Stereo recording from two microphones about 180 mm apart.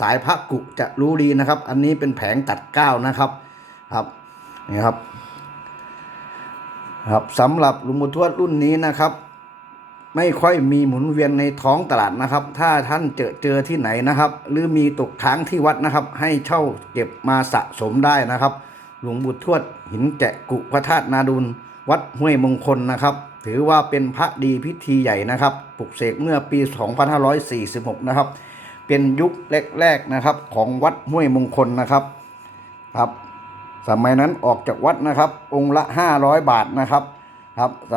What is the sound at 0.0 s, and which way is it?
Speech, 15° left (ahead or behind).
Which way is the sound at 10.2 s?
15° left (ahead or behind).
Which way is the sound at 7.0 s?
15° left (ahead or behind).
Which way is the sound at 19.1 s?
10° left (ahead or behind).